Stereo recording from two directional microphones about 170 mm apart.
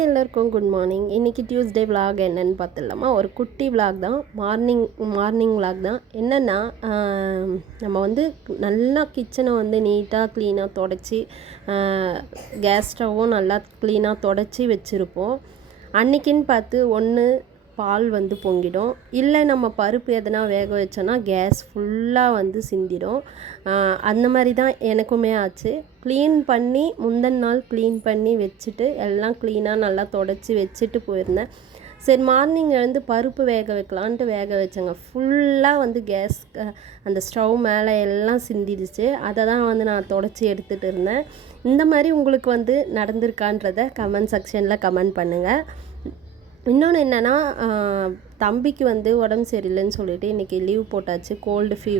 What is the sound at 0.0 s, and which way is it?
A woman's voice, 45° right (ahead or behind).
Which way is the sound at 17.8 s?
45° right (ahead or behind).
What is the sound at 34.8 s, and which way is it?
A woman's voice, 40° right (ahead or behind).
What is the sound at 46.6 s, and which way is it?
A woman's voice, 35° right (ahead or behind).